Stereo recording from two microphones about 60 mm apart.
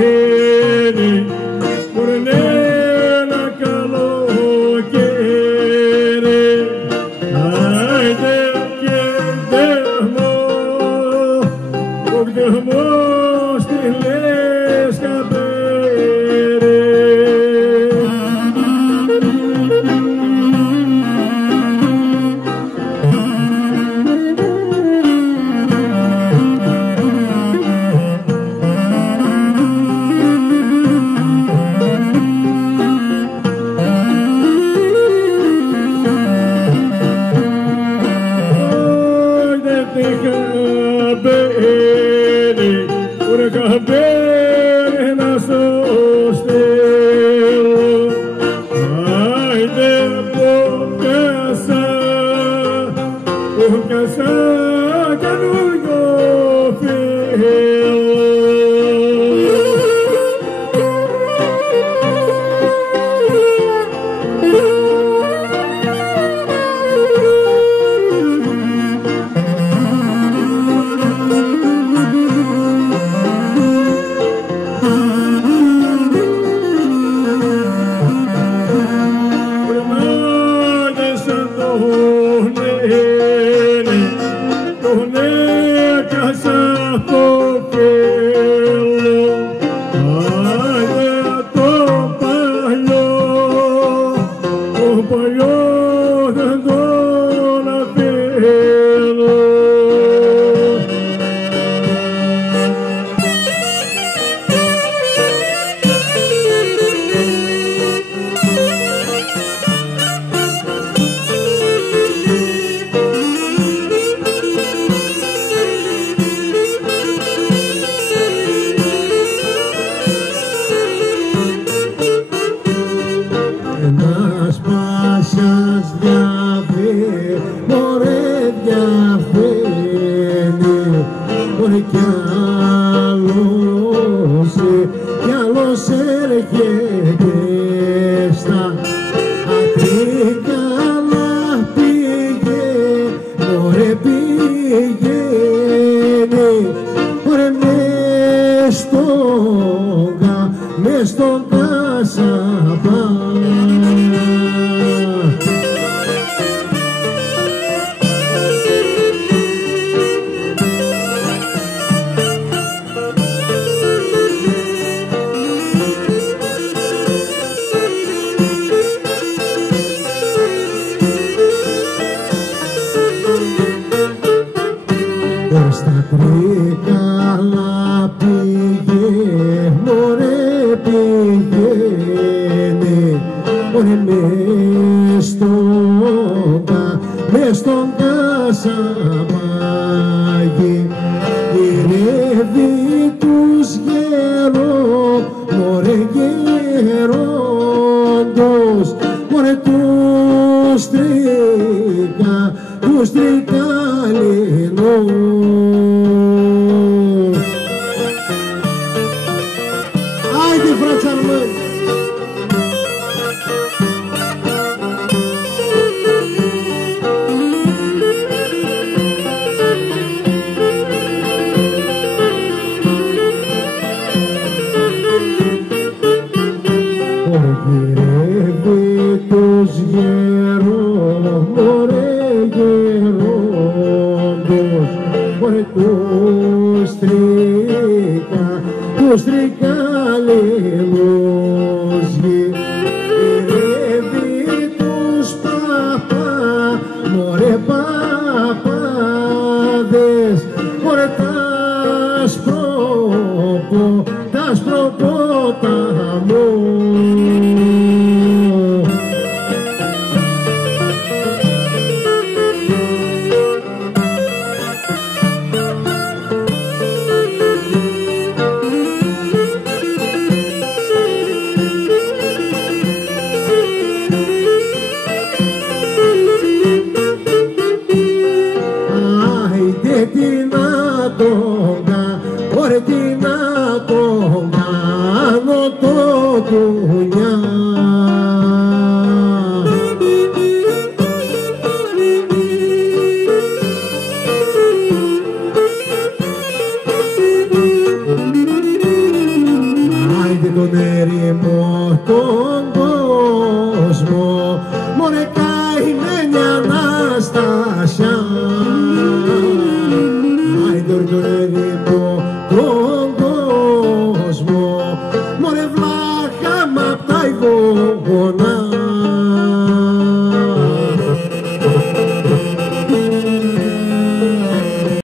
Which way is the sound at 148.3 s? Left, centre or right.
Left.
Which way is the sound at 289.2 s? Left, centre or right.
Left.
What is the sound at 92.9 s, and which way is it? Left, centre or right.
Music, left.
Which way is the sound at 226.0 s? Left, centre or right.
Left.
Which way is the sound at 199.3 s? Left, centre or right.
Left.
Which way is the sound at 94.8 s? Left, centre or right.
Left.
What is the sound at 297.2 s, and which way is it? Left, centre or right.
Music, left.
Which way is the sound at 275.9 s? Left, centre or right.
Left.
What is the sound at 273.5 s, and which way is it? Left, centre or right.
Music, left.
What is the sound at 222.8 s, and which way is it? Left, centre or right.
Music, left.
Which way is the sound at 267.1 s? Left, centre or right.
Left.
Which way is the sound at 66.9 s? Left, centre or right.
Left.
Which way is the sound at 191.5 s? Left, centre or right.
Left.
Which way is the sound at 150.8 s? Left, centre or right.
Left.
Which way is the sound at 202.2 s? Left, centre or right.
Centre.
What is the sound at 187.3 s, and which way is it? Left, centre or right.
Music, left.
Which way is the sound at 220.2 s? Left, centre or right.
Left.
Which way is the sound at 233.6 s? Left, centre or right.
Left.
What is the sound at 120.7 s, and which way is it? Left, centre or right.
Bagpipes, left.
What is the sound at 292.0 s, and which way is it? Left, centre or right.
Music, left.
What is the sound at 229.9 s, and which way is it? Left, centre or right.
Music, left.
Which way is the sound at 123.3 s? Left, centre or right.
Left.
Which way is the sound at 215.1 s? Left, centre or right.
Left.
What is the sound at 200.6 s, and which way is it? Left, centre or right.
Music, left.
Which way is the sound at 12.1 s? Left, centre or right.
Left.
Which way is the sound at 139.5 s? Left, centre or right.
Left.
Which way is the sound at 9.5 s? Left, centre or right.
Left.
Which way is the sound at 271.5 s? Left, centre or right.
Left.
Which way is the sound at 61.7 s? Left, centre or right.
Left.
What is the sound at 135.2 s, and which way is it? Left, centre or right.
Music, left.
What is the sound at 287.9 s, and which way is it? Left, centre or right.
Music, left.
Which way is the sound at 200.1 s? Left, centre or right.
Left.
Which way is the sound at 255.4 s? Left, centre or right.
Left.